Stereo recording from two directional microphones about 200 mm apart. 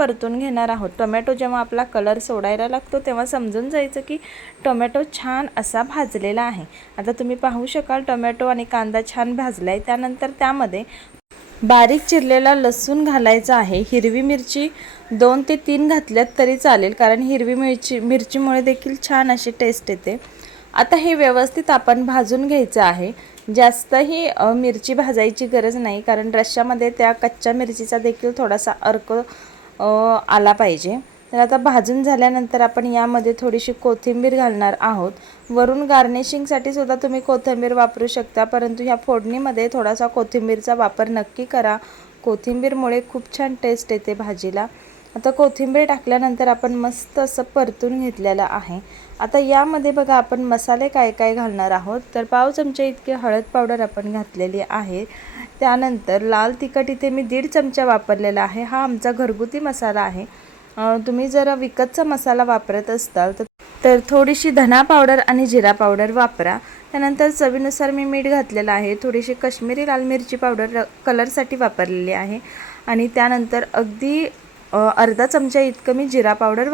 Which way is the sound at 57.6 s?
15° right (ahead or behind).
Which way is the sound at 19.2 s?
30° right (ahead or behind).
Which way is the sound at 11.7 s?
30° right (ahead or behind).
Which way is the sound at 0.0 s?
10° right (ahead or behind).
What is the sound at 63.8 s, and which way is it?
A woman's voice, 25° right (ahead or behind).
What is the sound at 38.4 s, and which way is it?
A woman's voice, 20° right (ahead or behind).